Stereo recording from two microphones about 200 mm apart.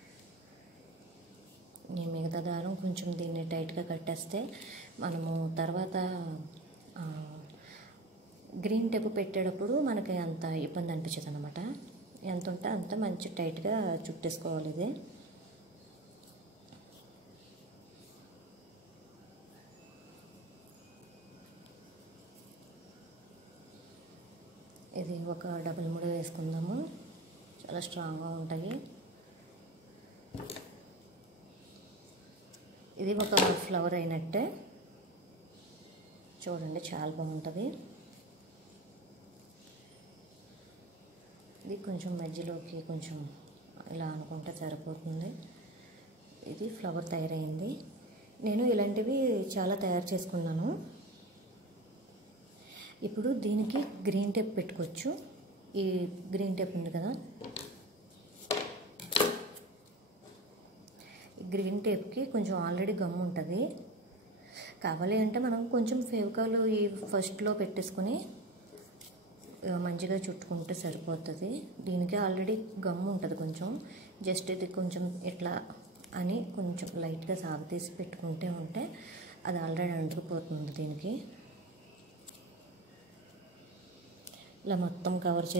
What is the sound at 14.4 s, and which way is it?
Speech, 55° right (ahead or behind).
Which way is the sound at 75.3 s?
50° right (ahead or behind).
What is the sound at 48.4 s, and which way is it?
A woman's voice, 45° right (ahead or behind).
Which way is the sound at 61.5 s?
55° right (ahead or behind).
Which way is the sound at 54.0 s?
55° right (ahead or behind).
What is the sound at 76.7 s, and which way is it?
A woman's voice, 50° right (ahead or behind).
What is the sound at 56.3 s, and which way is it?
A woman's voice, 50° right (ahead or behind).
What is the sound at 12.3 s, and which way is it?
A woman's voice, 45° right (ahead or behind).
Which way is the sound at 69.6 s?
55° right (ahead or behind).